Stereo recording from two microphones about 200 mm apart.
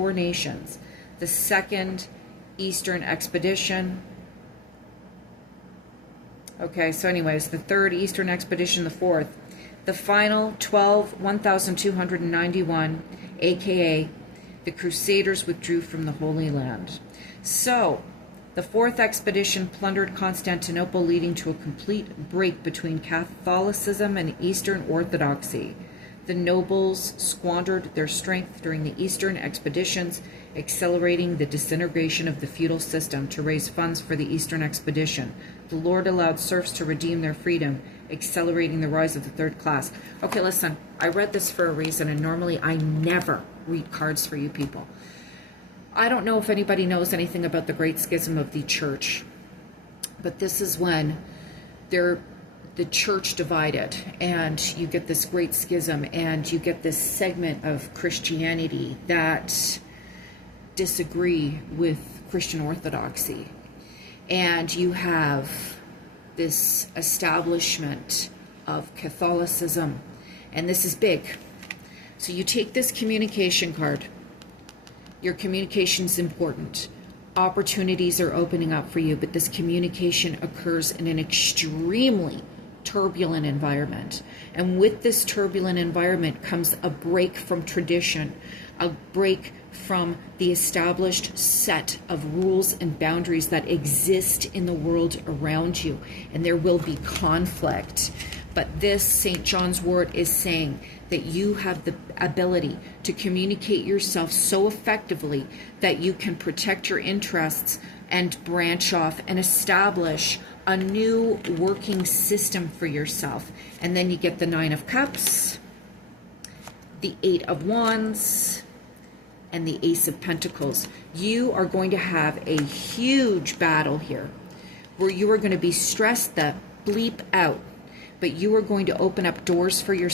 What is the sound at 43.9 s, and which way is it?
Speech, 55° left (ahead or behind).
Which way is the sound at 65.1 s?
50° left (ahead or behind).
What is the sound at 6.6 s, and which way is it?
Speech, 50° left (ahead or behind).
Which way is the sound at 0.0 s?
50° left (ahead or behind).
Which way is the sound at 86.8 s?
45° left (ahead or behind).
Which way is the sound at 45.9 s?
55° left (ahead or behind).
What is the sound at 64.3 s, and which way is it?
Speech, 50° left (ahead or behind).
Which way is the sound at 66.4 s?
55° left (ahead or behind).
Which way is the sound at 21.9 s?
50° left (ahead or behind).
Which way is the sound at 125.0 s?
50° left (ahead or behind).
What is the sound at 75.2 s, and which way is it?
Speech, 50° left (ahead or behind).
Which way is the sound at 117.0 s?
55° left (ahead or behind).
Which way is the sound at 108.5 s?
50° left (ahead or behind).